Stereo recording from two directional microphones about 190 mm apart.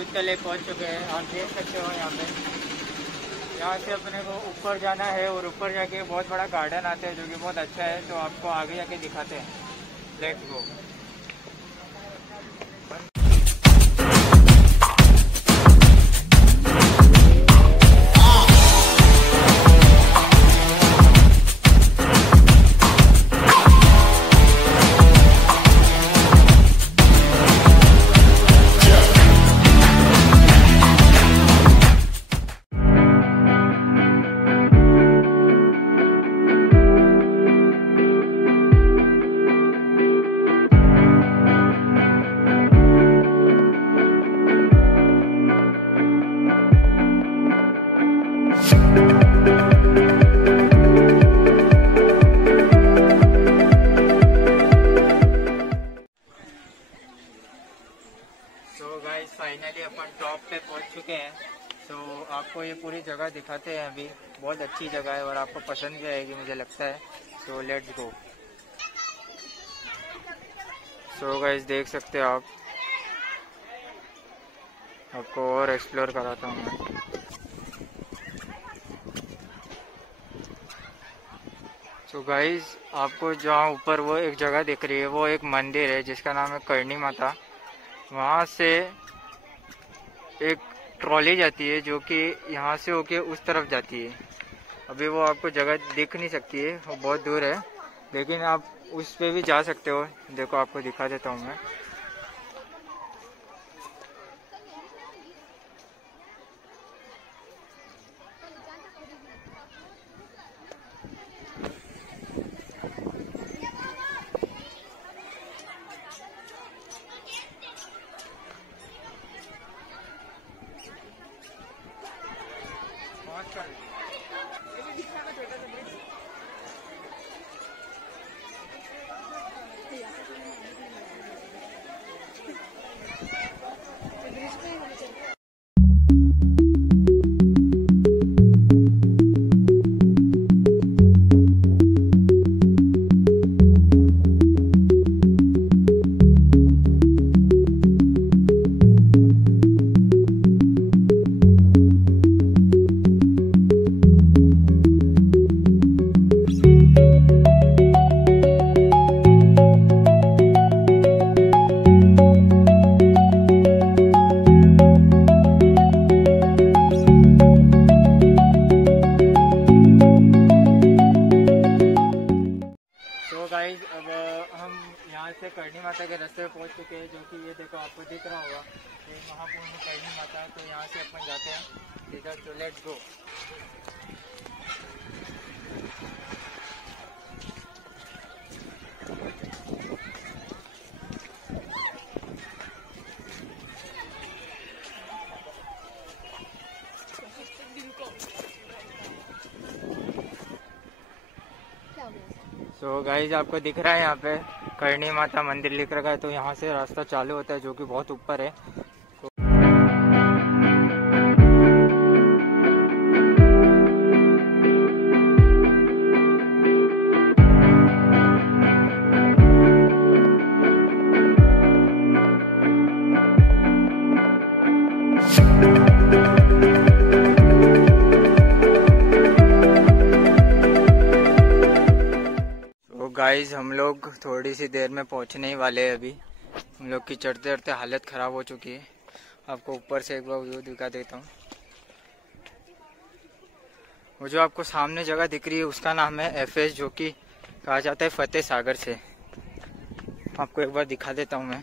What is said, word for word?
तले पहुंच चुके हैं। आप देख सकते हो यहाँ पे, यहाँ से अपने को ऊपर जाना है और ऊपर जाके बहुत बड़ा गार्डन आता है जो कि बहुत अच्छा है। तो आपको आगे जाके दिखाते हैं। Let's go. Finally upon top पे पहुंच चुके हैं। तो आपको ये पूरी जगह दिखाते हैं। अभी बहुत अच्छी जगह है और आपको पसंद भी आएगी मुझे लगता है। तो लेट्स गो। सो गाइस देख सकते हो आप, आपको और एक्सप्लोर कराता हूँ मैं। तो गाइस आपको जहाँ ऊपर वो एक जगह दिख रही है वो एक मंदिर है जिसका नाम है करणी माता। वहाँ से एक ट्रॉली जाती है जो कि यहाँ से होके उस तरफ जाती है। अभी वो आपको जगह दिख नहीं सकती है, वो बहुत दूर है, लेकिन आप उस पे भी जा सकते हो। देखो आपको दिखा देता हूँ मैं। करणी माता के रास्ते पे पहुंच चुके हैं, जो कि ये देखो आपको दिख रहा होगा ये महापूर्ण करणी माता। तो यहाँ से अपन जाते हैं इधर। तो लेट्स गो। तो गाइज आपको दिख रहा है यहाँ पे करणी माता मंदिर लिख रखा है। तो यहाँ से रास्ता चालू होता है जो कि बहुत ऊपर है। गाइस हम लोग थोड़ी सी देर में पहुंचने ही वाले हैं। अभी हम लोग की चढ़ते चढ़ते हालत ख़राब हो चुकी है। आपको ऊपर से एक बार व्यू दिखा देता हूँ। वो जो आपको सामने जगह दिख रही है उसका नाम है एफ एस, जो कि कहा जाता है फतेह सागर से। आपको एक बार दिखा देता हूँ मैं।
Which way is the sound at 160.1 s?
Centre (ahead or behind).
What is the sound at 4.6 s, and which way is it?
Speech, 10° left (ahead or behind).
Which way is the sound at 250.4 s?
10° right (ahead or behind).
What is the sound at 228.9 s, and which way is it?
Music, centre (ahead or behind).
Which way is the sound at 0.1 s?
Centre (ahead or behind).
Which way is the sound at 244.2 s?
5° right (ahead or behind).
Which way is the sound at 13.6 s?
Centre (ahead or behind).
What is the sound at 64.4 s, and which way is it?
Speech, 20° left (ahead or behind).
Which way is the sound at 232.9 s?
10° right (ahead or behind).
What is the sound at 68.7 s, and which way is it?
Children playing, 30° left (ahead or behind).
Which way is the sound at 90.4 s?
5° left (ahead or behind).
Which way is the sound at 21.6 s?
Centre (ahead or behind).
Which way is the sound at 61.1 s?
Centre (ahead or behind).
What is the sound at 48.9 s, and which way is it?
Music, centre (ahead or behind).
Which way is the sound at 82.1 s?
Centre (ahead or behind).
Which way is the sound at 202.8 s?
15° right (ahead or behind).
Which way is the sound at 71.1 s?
Centre (ahead or behind).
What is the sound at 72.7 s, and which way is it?
Children playing, 40° right (ahead or behind).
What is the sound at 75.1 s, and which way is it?
Speech, centre (ahead or behind).